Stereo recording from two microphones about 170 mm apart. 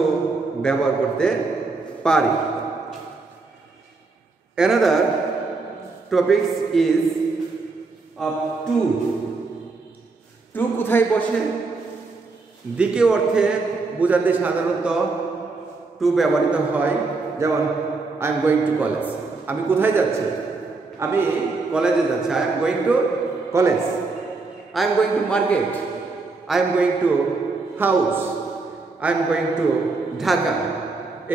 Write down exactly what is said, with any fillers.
ব্যবহার করতে পারি। Another topic is of to. to কোথায় বসে? দিকে অর্থে বোঝাতে সাধারণত to ব্যবহৃত হয়। যেমন I am going to college, আমি কোথায় যাচ্ছি? আমি কলেজে যাচ্ছি। I am going to college. I am going to market. I am going to house. I am going to Dhaka.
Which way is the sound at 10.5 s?
10° left (ahead or behind).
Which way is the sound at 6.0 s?
Centre (ahead or behind).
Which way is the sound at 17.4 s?
15° right (ahead or behind).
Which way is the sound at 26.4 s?
Centre (ahead or behind).